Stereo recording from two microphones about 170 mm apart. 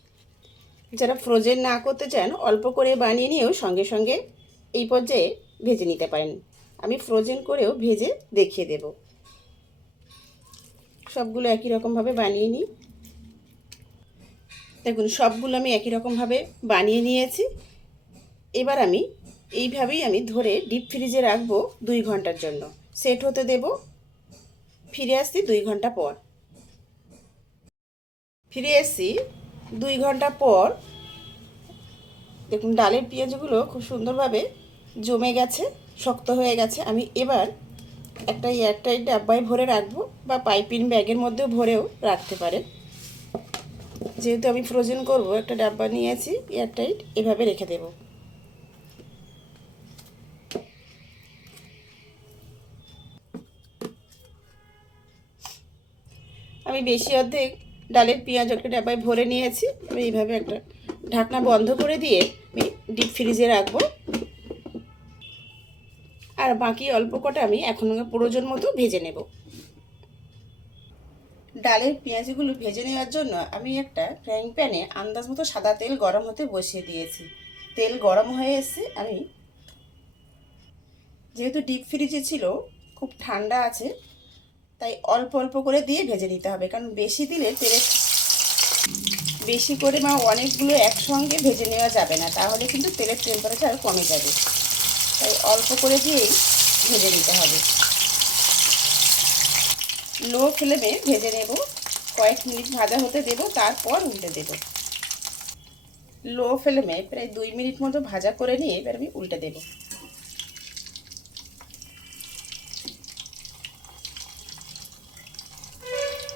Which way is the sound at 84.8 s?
15° left (ahead or behind).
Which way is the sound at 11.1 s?
10° left (ahead or behind).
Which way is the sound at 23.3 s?
15° left (ahead or behind).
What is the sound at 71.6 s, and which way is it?
A woman's voice, 20° left (ahead or behind).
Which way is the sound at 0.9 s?
10° left (ahead or behind).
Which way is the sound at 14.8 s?
5° right (ahead or behind).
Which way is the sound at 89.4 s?
25° left (ahead or behind).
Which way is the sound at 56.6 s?
10° right (ahead or behind).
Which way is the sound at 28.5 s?
5° right (ahead or behind).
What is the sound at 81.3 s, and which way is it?
A woman's voice, 15° left (ahead or behind).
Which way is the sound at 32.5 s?
5° right (ahead or behind).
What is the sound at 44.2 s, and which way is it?
Speech, centre (ahead or behind).